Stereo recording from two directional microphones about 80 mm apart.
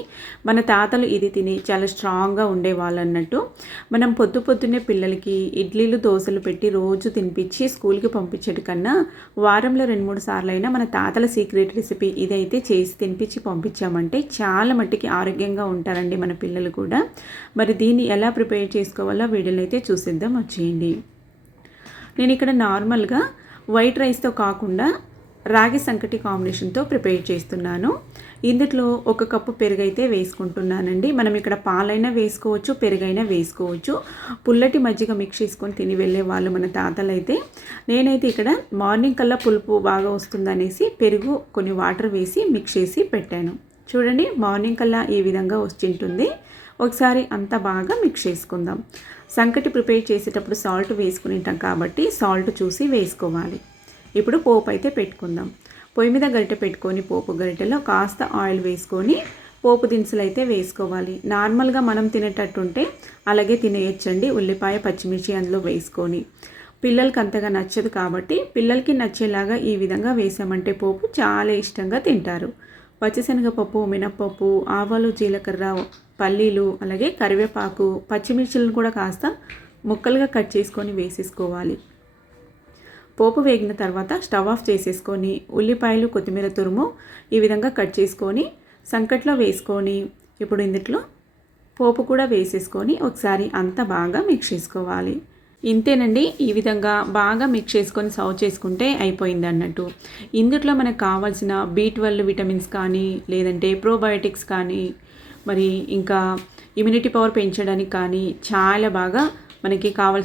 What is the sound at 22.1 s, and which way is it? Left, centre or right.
Speech, left.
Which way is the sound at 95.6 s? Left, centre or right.
Centre.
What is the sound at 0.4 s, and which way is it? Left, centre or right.
Speech, left.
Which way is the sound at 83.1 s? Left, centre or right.
Left.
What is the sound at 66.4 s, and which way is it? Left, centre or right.
A woman's voice, left.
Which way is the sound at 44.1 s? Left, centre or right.
Left.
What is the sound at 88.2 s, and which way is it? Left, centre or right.
A woman's voice, left.